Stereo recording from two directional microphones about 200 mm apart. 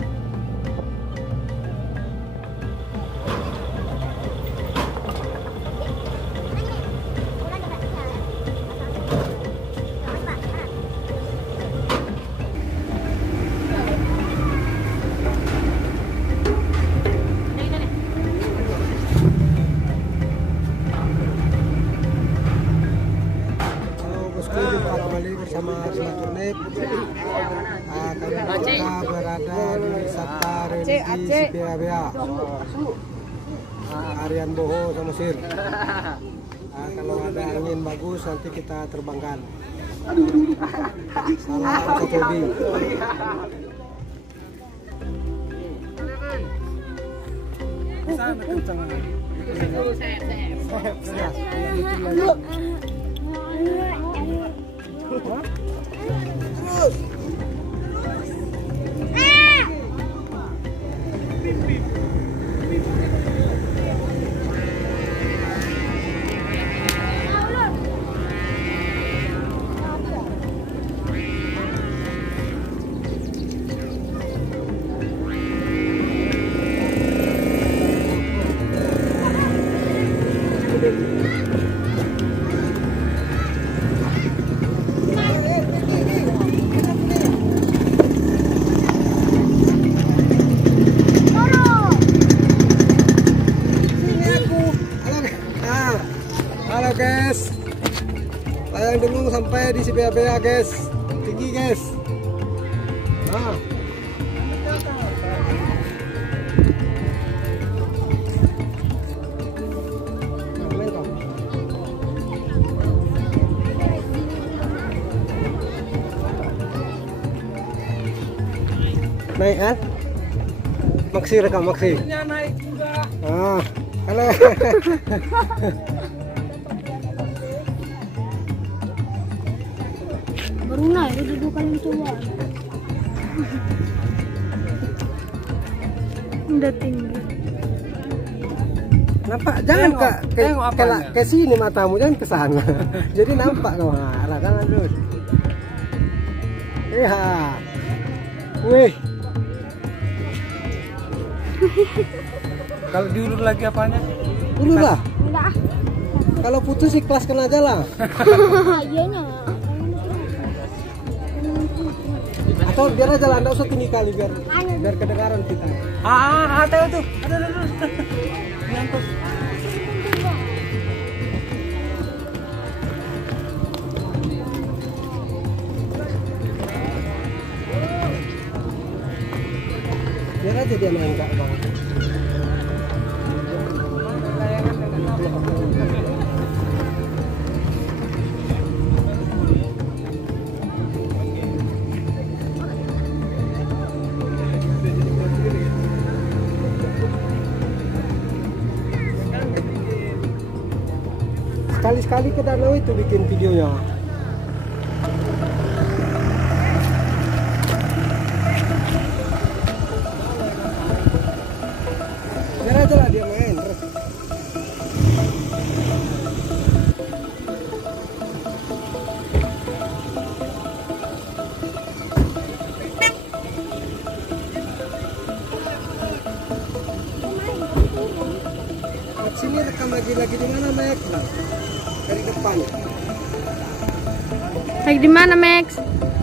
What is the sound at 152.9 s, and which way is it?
Speech, centre (ahead or behind).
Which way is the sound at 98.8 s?
Centre (ahead or behind).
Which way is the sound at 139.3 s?
15° left (ahead or behind).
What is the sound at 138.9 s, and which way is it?
Music, centre (ahead or behind).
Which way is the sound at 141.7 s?
10° left (ahead or behind).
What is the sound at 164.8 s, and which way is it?
Speech, 50° left (ahead or behind).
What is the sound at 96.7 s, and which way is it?
Vehicle, centre (ahead or behind).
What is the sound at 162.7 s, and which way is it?
Speech, 25° left (ahead or behind).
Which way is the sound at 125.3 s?
15° right (ahead or behind).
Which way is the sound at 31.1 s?
40° right (ahead or behind).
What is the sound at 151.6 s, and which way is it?
Speech, centre (ahead or behind).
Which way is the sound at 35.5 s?
15° right (ahead or behind).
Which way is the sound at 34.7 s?
60° right (ahead or behind).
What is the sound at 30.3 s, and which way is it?
Speech, 20° right (ahead or behind).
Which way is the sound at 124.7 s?
Centre (ahead or behind).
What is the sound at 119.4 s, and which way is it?
Speech, 25° left (ahead or behind).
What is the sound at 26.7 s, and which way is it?
Speech, 20° right (ahead or behind).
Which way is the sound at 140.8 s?
20° left (ahead or behind).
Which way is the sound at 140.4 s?
5° right (ahead or behind).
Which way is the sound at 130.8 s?
5° left (ahead or behind).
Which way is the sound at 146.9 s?
20° left (ahead or behind).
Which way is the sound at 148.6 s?
30° left (ahead or behind).